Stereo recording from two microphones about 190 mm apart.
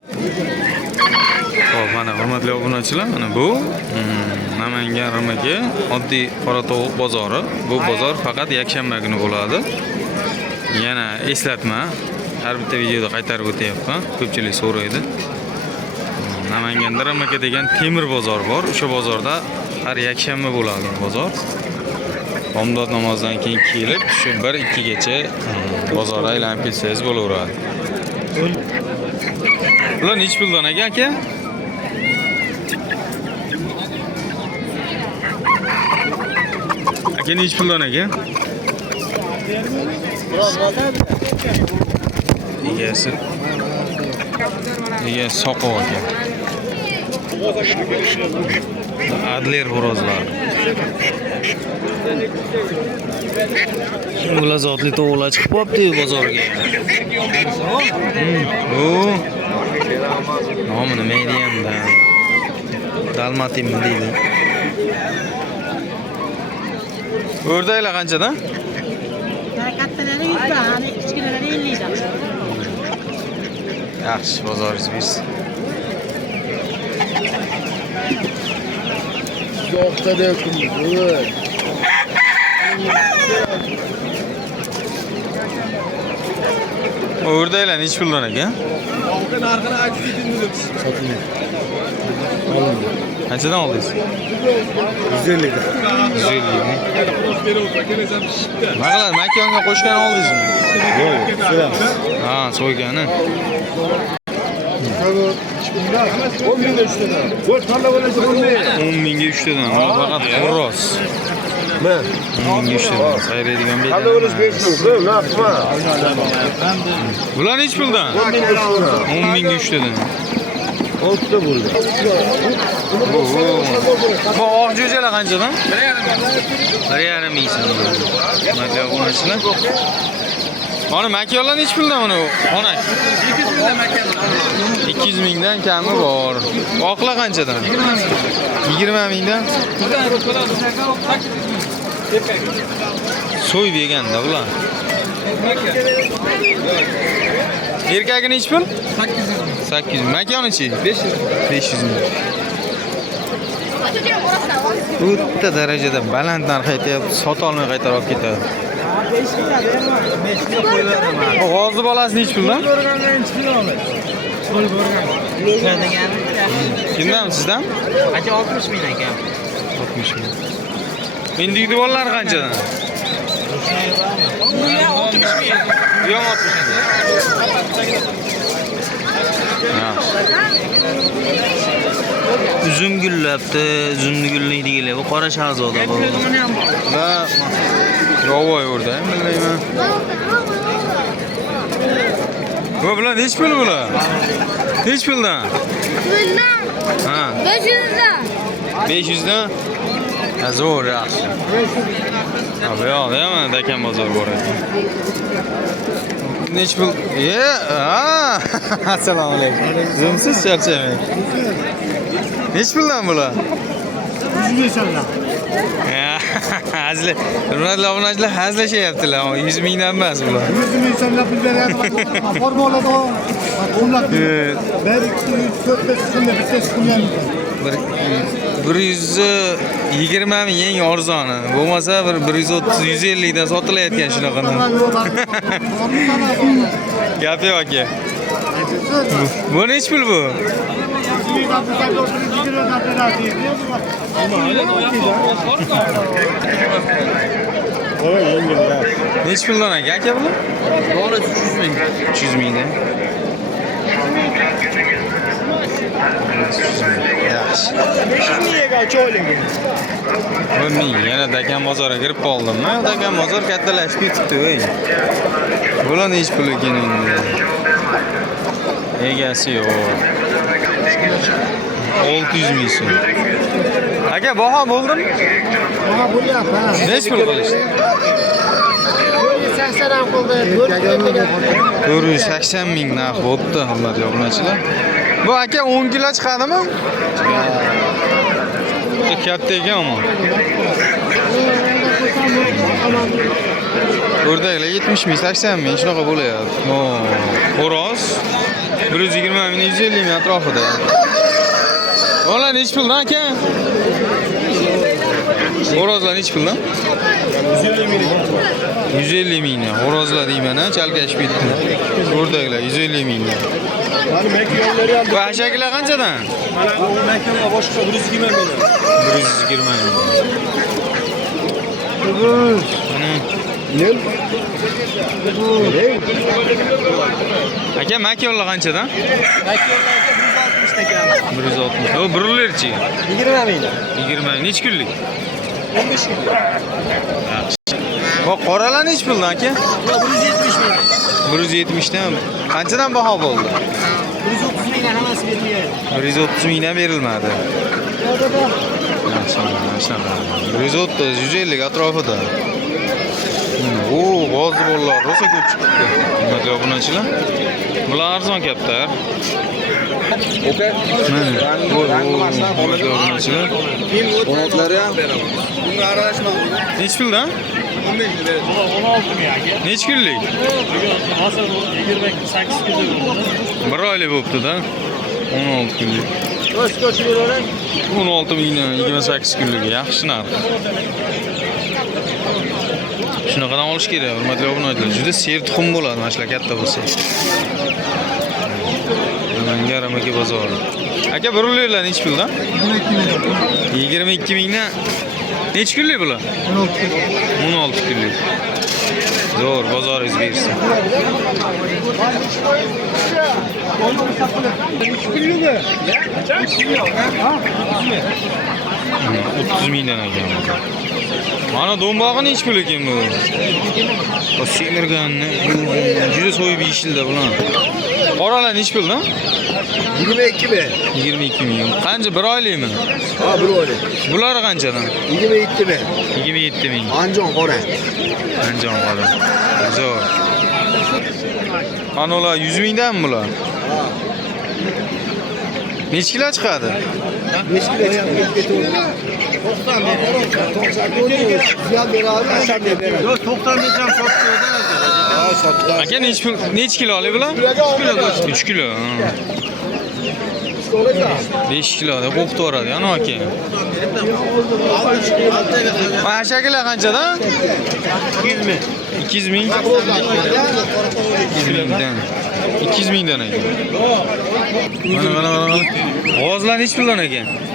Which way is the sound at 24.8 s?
Centre (ahead or behind).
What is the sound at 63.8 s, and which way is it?
Chicken, 65° right (ahead or behind).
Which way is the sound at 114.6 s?
15° right (ahead or behind).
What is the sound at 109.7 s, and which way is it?
Speech, 45° right (ahead or behind).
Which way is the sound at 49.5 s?
5° right (ahead or behind).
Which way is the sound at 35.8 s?
15° right (ahead or behind).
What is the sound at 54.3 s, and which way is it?
Speech, 40° right (ahead or behind).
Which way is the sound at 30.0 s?
10° right (ahead or behind).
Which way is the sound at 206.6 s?
10° right (ahead or behind).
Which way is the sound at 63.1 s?
10° right (ahead or behind).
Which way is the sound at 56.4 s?
65° right (ahead or behind).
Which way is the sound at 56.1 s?
20° right (ahead or behind).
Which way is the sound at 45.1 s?
Centre (ahead or behind).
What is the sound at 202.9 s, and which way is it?
Speech, 5° right (ahead or behind).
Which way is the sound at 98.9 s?
5° right (ahead or behind).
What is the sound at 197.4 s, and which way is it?
Speech, 55° right (ahead or behind).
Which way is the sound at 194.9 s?
15° right (ahead or behind).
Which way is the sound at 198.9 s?
5° right (ahead or behind).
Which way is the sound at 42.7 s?
10° right (ahead or behind).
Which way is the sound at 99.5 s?
25° right (ahead or behind).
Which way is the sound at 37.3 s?
20° right (ahead or behind).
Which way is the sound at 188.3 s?
5° right (ahead or behind).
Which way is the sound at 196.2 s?
70° right (ahead or behind).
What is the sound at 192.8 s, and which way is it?
Speech, 10° right (ahead or behind).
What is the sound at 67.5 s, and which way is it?
Speech, 20° right (ahead or behind).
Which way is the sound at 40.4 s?
20° right (ahead or behind).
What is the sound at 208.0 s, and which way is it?
Speech, 20° left (ahead or behind).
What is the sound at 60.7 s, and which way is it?
Speech, 5° right (ahead or behind).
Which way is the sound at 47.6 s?
25° right (ahead or behind).